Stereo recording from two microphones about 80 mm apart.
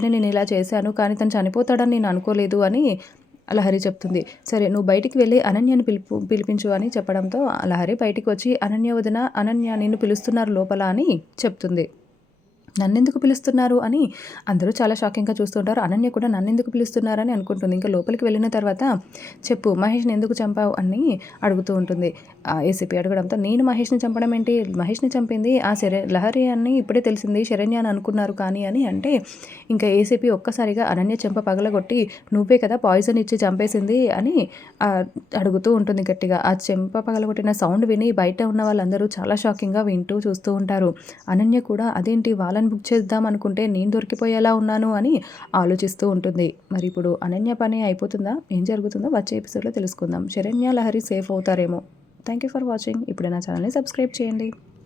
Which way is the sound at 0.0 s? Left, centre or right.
Left.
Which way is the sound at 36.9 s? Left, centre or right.
Left.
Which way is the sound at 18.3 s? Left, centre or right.
Left.